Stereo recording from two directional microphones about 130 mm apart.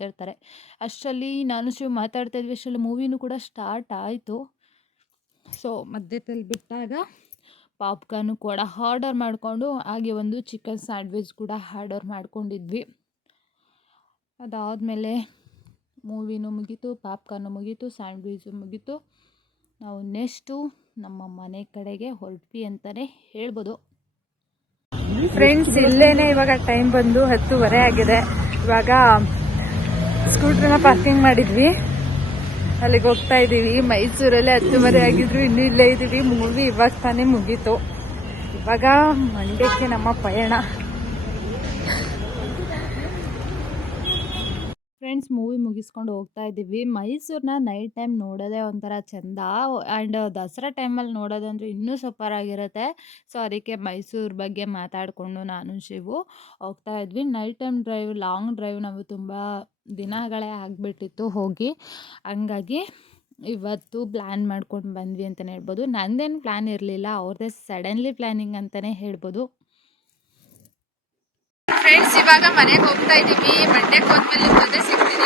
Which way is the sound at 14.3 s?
55° left (ahead or behind).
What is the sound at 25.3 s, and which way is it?
A woman's voice, 15° left (ahead or behind).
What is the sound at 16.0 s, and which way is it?
Speech, 40° left (ahead or behind).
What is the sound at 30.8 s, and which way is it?
A woman's voice, 15° left (ahead or behind).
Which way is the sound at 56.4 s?
50° left (ahead or behind).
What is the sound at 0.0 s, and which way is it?
A woman's voice, 55° left (ahead or behind).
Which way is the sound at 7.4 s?
50° left (ahead or behind).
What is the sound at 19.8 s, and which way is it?
Speech, 50° left (ahead or behind).